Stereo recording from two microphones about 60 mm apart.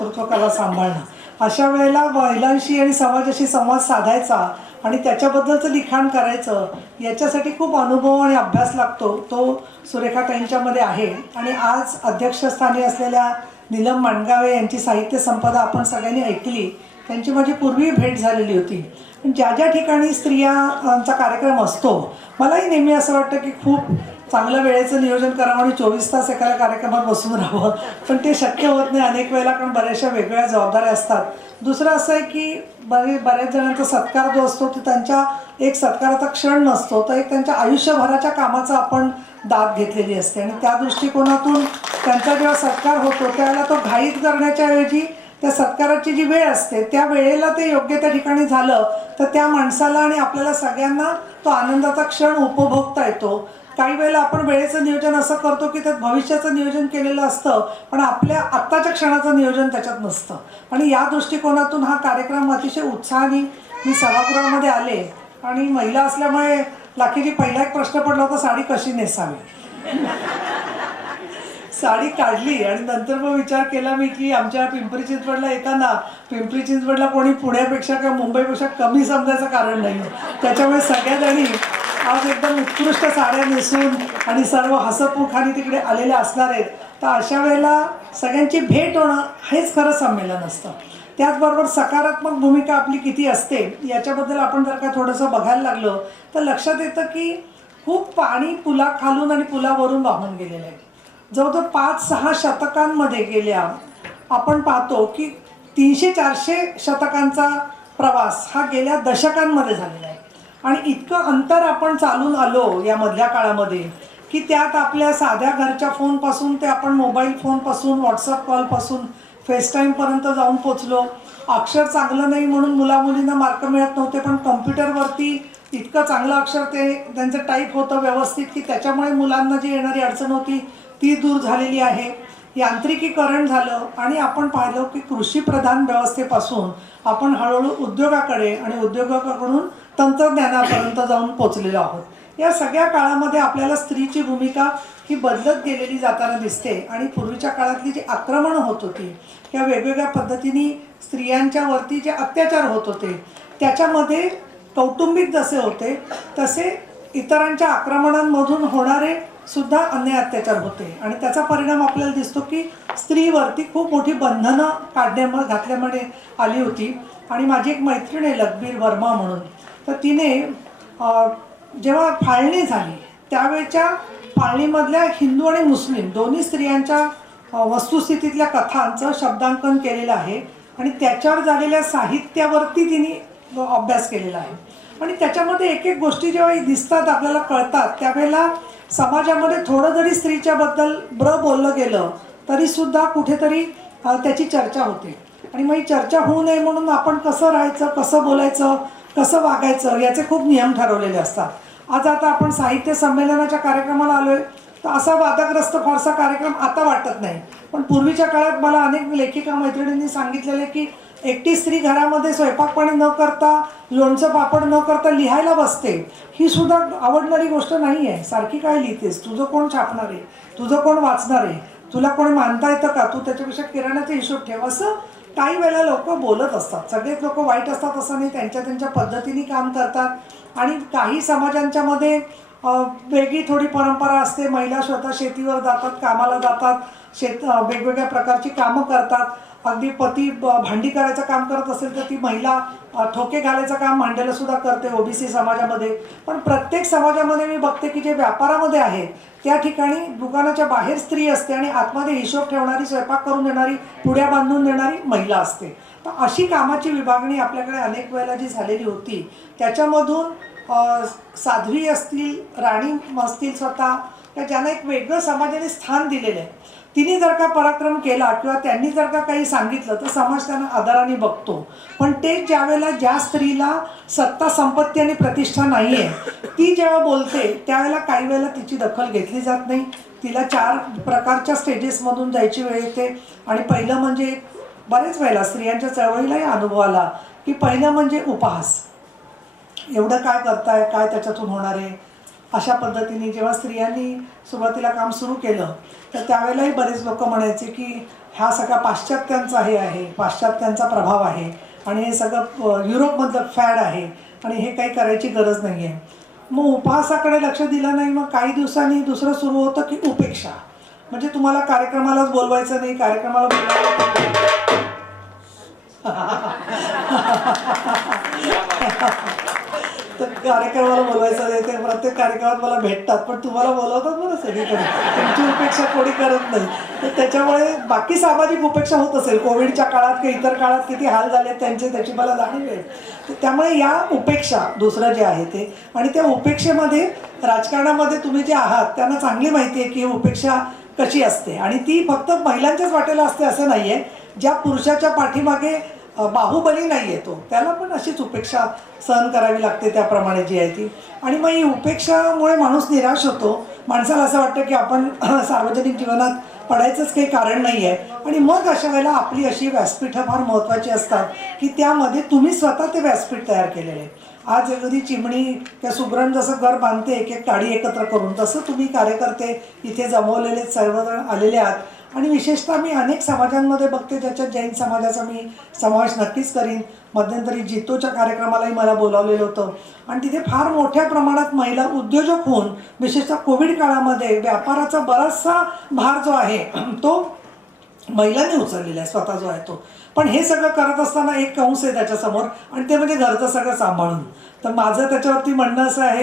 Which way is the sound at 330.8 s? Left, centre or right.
Centre.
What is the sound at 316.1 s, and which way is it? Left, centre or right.
Speech, centre.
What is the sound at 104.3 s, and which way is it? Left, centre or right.
A woman's voice, centre.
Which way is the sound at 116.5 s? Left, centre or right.
Centre.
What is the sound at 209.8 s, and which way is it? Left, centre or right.
A woman's voice, centre.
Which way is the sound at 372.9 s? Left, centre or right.
Centre.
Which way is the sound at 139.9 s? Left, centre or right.
Centre.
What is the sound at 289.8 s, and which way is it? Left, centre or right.
Speech, centre.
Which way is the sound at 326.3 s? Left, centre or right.
Centre.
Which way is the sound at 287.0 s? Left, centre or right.
Right.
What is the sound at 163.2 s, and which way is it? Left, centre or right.
A woman's voice, centre.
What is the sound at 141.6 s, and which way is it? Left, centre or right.
A woman's voice, right.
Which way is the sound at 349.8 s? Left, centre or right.
Centre.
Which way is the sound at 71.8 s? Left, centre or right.
Centre.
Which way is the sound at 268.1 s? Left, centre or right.
Centre.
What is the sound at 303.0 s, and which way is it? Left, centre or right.
Speech, centre.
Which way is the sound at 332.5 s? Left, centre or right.
Right.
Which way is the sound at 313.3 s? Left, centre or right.
Centre.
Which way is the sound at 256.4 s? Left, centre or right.
Centre.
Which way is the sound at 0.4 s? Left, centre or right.
Centre.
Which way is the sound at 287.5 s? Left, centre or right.
Centre.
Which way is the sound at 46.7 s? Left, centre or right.
Centre.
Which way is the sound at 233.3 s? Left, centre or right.
Right.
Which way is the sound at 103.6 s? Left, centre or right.
Right.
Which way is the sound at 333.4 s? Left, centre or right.
Centre.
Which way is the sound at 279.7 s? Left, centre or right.
Right.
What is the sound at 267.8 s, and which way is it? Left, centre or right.
A woman's voice, right.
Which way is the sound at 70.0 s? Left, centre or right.
Centre.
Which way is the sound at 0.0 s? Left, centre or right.
Right.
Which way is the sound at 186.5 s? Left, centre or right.
Centre.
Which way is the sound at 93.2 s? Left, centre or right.
Centre.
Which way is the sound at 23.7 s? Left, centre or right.
Centre.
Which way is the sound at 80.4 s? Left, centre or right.
Centre.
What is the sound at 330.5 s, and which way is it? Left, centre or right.
A woman's voice, right.